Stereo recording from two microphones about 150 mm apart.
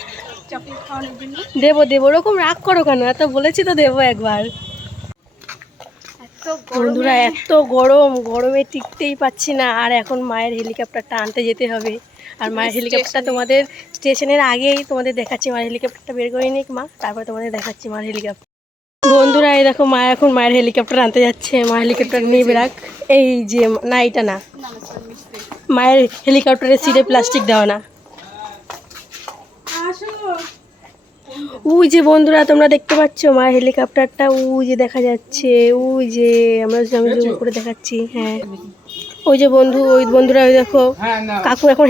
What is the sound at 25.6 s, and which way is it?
Speech, 5° left (ahead or behind).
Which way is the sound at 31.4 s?
5° left (ahead or behind).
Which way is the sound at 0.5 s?
20° right (ahead or behind).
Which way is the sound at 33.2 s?
20° left (ahead or behind).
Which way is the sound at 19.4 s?
5° left (ahead or behind).